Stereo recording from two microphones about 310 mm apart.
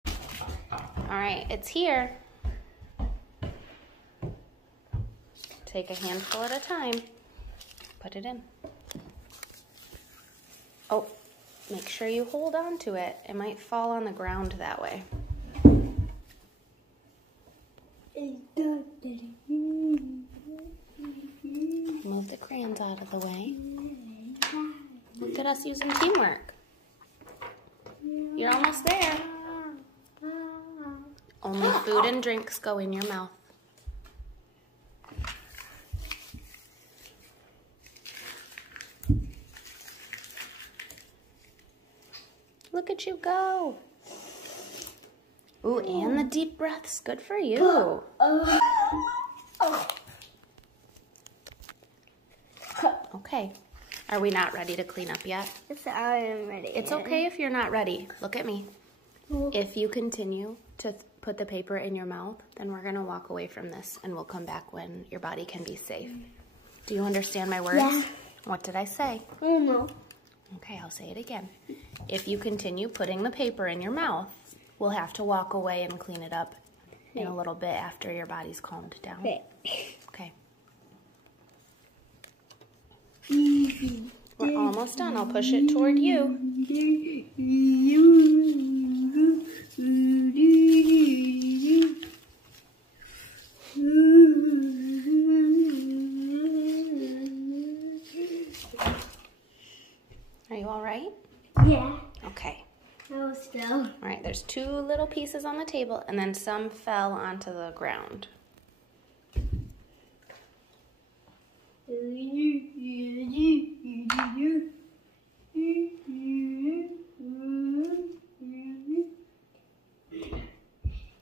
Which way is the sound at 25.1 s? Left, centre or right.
Centre.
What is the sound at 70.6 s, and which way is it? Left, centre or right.
A woman's voice, centre.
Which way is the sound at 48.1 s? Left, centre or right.
Centre.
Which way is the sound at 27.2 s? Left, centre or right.
Right.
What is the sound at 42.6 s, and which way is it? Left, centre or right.
Speech, centre.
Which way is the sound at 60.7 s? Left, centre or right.
Centre.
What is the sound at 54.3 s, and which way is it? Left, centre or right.
Speech, centre.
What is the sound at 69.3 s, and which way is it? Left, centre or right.
A child's voice, left.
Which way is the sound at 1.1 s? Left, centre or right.
Centre.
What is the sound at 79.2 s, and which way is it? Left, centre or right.
Speech, left.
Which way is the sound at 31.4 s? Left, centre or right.
Centre.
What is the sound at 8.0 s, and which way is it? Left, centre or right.
Speech, centre.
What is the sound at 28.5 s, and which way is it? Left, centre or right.
Child singing, left.